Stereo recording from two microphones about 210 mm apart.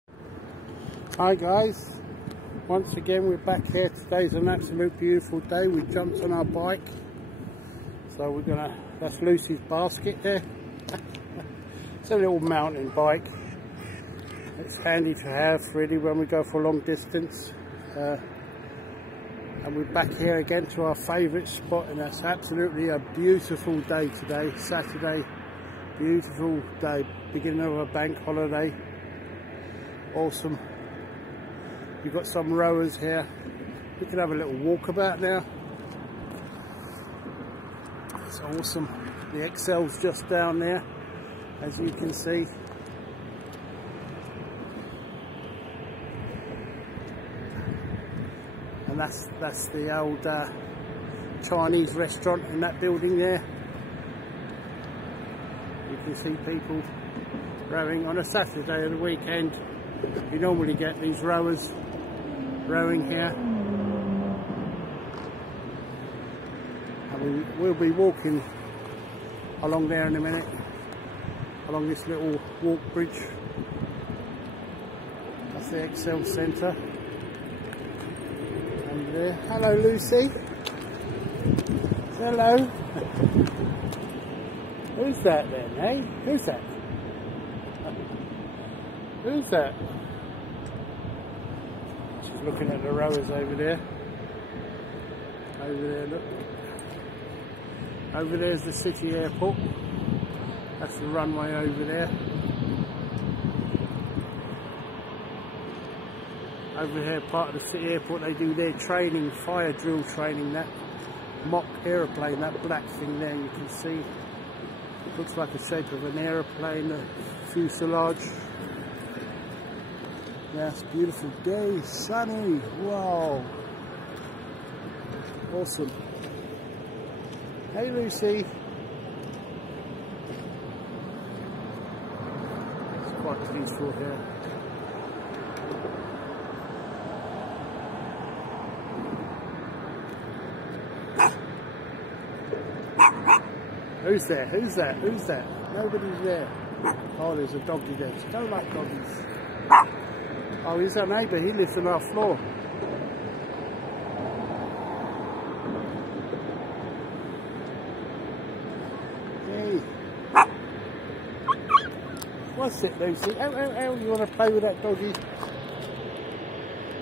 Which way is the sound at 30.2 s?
15° left (ahead or behind).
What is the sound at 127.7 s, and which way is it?
Speech, 10° left (ahead or behind).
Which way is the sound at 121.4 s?
15° left (ahead or behind).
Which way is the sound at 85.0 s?
10° left (ahead or behind).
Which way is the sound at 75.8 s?
15° left (ahead or behind).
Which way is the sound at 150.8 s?
10° left (ahead or behind).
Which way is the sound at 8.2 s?
10° left (ahead or behind).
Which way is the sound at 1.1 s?
10° left (ahead or behind).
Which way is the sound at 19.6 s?
15° left (ahead or behind).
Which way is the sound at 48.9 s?
10° left (ahead or behind).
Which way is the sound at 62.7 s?
15° left (ahead or behind).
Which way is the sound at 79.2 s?
15° left (ahead or behind).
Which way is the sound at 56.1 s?
10° left (ahead or behind).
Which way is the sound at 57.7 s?
10° left (ahead or behind).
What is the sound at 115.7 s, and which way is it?
A man's voice, 15° left (ahead or behind).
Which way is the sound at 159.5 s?
10° left (ahead or behind).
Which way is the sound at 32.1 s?
15° left (ahead or behind).